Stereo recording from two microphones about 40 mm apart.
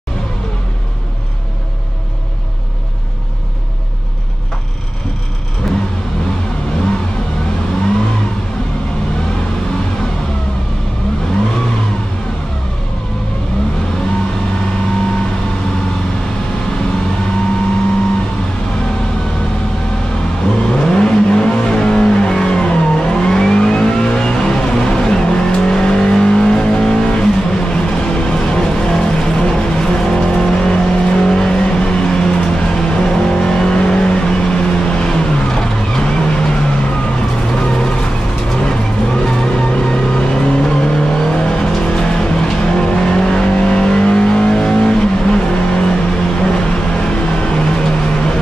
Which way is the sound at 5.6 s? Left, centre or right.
Centre.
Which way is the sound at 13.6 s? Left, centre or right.
Left.